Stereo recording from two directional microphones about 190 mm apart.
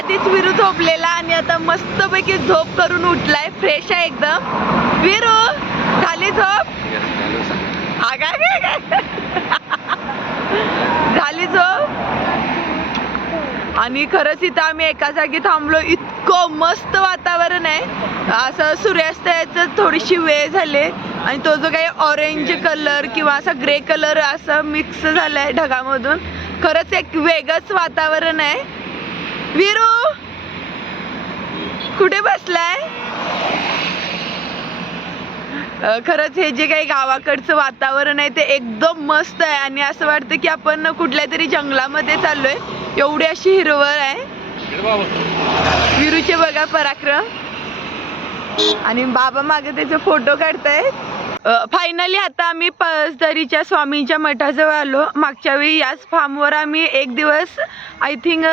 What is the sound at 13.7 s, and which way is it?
Speech, 5° right (ahead or behind).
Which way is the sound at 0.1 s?
Centre (ahead or behind).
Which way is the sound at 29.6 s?
Centre (ahead or behind).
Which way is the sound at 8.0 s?
5° right (ahead or behind).